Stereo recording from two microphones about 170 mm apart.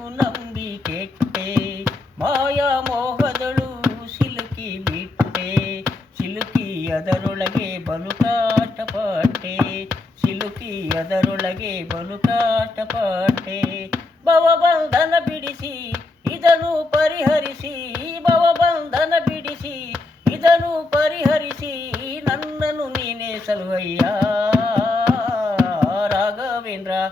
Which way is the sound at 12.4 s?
20° right (ahead or behind).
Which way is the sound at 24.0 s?
15° right (ahead or behind).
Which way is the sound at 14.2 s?
20° right (ahead or behind).